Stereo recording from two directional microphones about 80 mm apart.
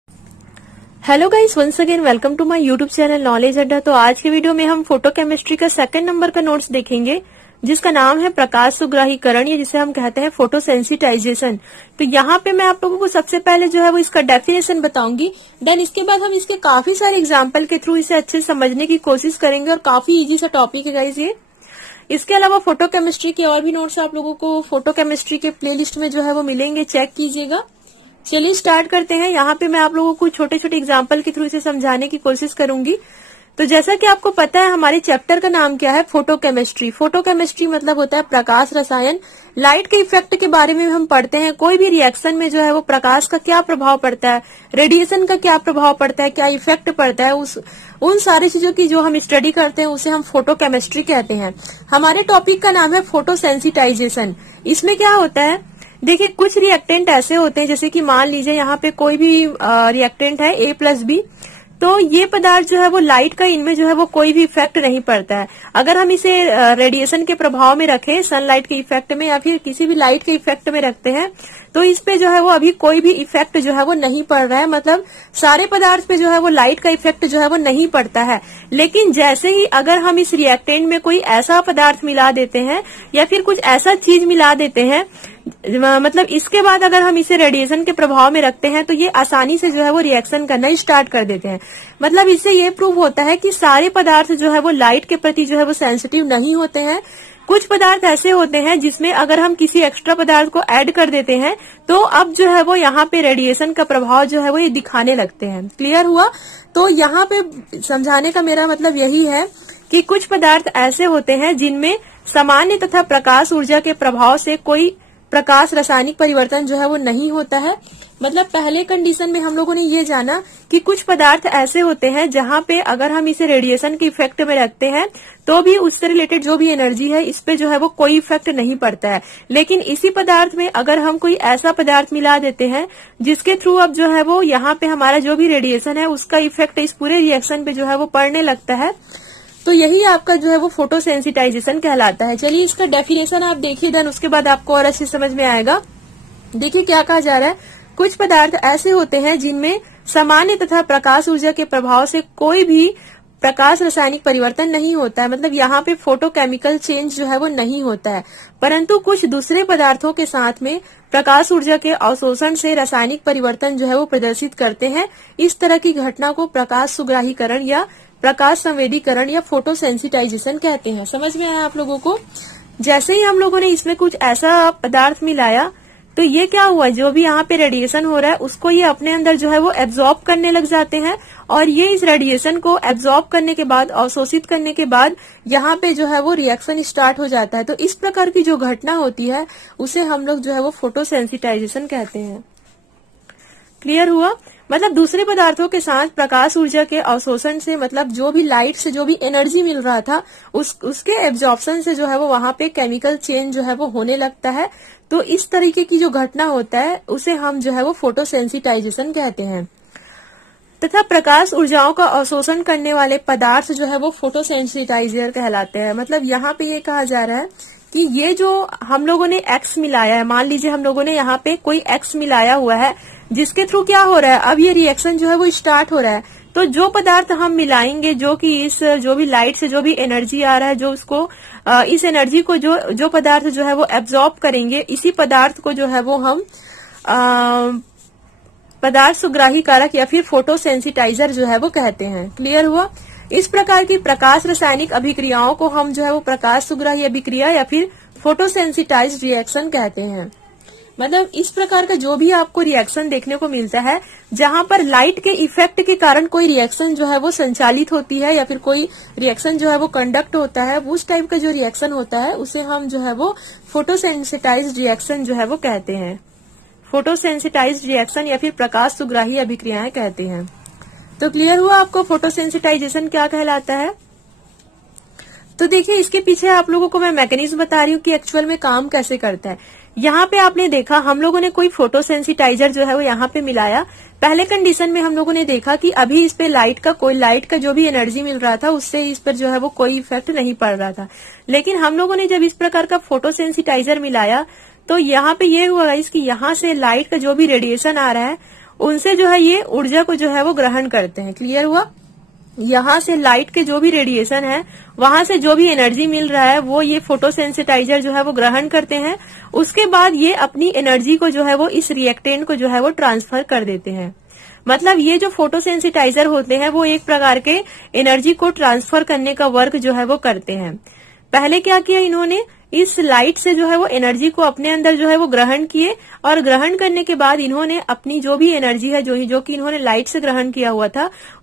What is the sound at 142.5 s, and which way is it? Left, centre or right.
A woman's voice, left.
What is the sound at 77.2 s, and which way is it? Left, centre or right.
A woman's voice, left.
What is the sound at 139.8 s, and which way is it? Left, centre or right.
A woman's voice, left.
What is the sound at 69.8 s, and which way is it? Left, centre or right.
A woman's voice, left.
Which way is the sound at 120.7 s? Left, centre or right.
Left.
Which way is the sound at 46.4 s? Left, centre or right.
Left.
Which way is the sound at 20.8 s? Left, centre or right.
Left.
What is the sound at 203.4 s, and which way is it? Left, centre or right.
Speech, left.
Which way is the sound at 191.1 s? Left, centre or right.
Left.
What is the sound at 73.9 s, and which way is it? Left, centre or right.
A woman's voice, left.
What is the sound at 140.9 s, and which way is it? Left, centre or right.
Speech, left.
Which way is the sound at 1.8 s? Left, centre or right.
Left.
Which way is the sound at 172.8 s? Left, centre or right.
Left.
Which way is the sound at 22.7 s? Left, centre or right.
Left.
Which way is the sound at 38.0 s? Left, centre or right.
Left.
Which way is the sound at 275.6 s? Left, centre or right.
Left.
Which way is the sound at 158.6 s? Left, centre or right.
Left.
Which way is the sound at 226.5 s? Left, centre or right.
Left.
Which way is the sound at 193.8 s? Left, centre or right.
Left.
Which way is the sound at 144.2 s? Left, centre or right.
Left.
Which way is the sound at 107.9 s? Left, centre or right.
Left.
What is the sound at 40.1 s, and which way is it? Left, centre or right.
A woman's voice, left.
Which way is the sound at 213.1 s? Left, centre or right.
Left.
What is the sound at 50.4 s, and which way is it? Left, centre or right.
A woman's voice, left.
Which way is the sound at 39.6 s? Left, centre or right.
Left.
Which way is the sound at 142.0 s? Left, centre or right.
Left.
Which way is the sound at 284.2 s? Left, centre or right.
Left.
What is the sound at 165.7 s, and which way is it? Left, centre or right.
A woman's voice, left.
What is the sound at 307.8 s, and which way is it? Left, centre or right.
A woman's voice, left.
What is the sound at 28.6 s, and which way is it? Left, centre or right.
A woman's voice, left.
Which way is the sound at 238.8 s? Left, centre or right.
Left.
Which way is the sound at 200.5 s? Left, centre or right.
Left.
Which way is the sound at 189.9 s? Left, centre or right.
Left.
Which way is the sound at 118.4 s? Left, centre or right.
Left.